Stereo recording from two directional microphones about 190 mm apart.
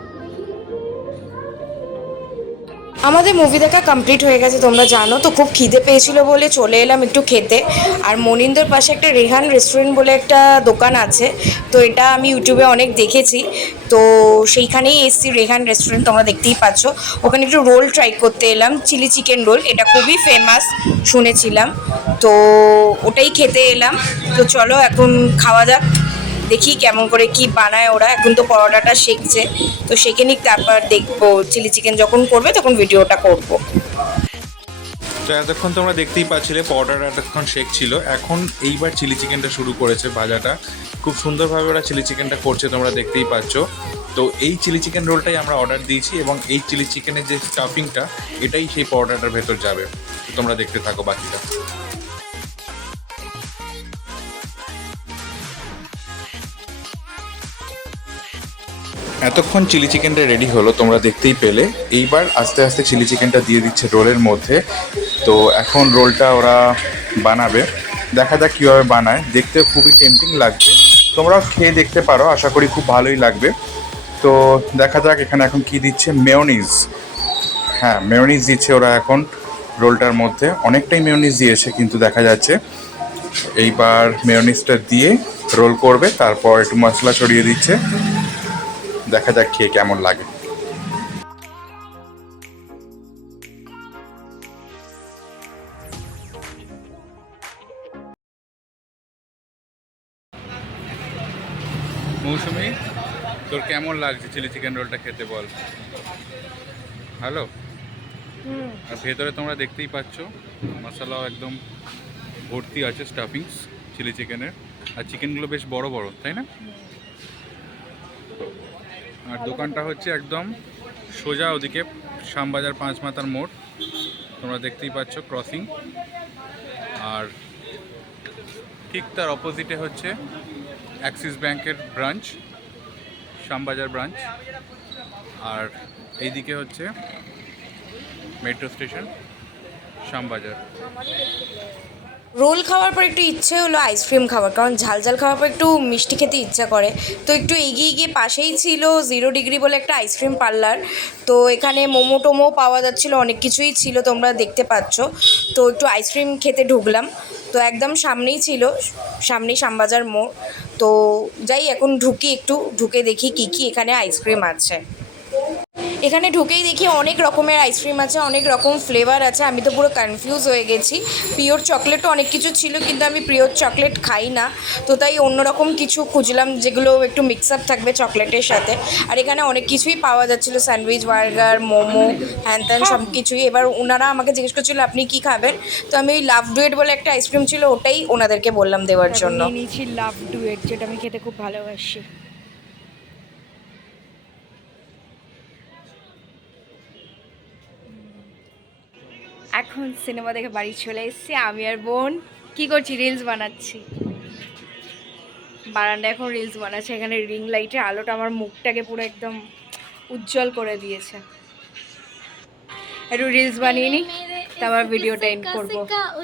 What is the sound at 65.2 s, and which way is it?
Speech, 10° left (ahead or behind).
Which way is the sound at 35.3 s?
40° left (ahead or behind).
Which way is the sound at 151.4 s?
20° left (ahead or behind).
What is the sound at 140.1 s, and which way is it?
Speech, centre (ahead or behind).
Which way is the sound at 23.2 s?
25° left (ahead or behind).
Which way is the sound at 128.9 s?
Centre (ahead or behind).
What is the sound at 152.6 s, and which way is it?
A woman's voice, 25° left (ahead or behind).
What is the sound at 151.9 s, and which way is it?
A woman's voice, 10° left (ahead or behind).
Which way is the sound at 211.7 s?
15° left (ahead or behind).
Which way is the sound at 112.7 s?
5° left (ahead or behind).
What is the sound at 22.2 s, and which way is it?
Music, 20° left (ahead or behind).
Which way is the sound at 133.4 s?
10° left (ahead or behind).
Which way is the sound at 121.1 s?
Centre (ahead or behind).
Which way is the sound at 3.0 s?
25° left (ahead or behind).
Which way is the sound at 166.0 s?
30° left (ahead or behind).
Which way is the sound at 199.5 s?
5° left (ahead or behind).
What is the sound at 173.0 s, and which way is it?
Speech, 20° left (ahead or behind).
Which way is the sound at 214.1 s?
20° left (ahead or behind).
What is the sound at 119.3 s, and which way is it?
Speech, 15° left (ahead or behind).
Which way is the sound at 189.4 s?
Centre (ahead or behind).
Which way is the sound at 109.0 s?
10° left (ahead or behind).